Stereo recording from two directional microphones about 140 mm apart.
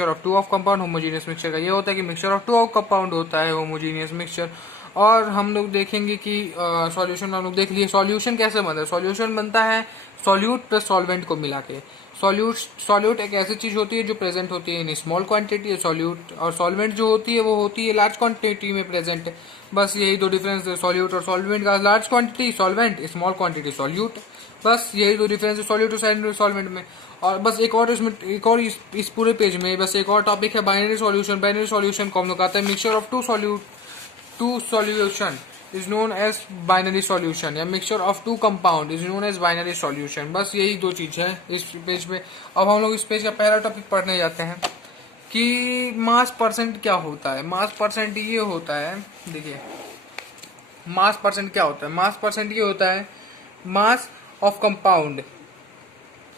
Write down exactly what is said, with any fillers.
Of two of compound homogeneous mixture का ये होता है कि mixture of two of compound होता है होमोजीनियस मिक्सचर। और हम लोग देखेंगे कि सॉल्यूशन हम लोग देख लिए सॉल्यूशन कैसे बनता है। सॉल्यूशन बनता है सॉल्यूट प्लस सॉल्वेंट को मिला के। सॉल्यूट सॉल्यूट एक ऐसी चीज होती है जो प्रेजेंट होती है इन स्मॉल क्वांटिटी सॉल्यूट, और सॉल्वेंट जो होती है वो होती है लार्ज क्वांटिटी में प्रेजेंट। बस यही दो डिफरेंस है सॉल्यूट और सॉल्वेंट का। Large quantity solvent, small quantity solute, बस यही दो डिफरेंस है सॉल्यूट और सॉल्वेंट में। और बस एक और इसमें एक और इस, इस पूरे पेज में बस एक और टॉपिक है बाइनरी सॉल्यूशन। बाइनरी सॉल्यूशन को हम लोग कहते हैं mixture of to solute to solution is known as binary solution, या mixture of to compound is known as binary solution. बस यही दो चीज है इस पेज पे। अब हम लोग इस पेज का पहला टॉपिक पढ़ने जाते हैं कि मास परसेंट क्या होता है। मास परसेंट ये होता है, देखिए मास परसेंट क्या होता है। मास परसेंट ये होता है मास ऑफ कंपाउंड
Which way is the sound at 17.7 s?
45° left (ahead or behind).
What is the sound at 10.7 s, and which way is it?
Speech, 25° left (ahead or behind).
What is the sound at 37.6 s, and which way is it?
A man's voice, 35° left (ahead or behind).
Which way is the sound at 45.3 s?
10° left (ahead or behind).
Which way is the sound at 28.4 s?
50° left (ahead or behind).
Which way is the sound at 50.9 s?
25° right (ahead or behind).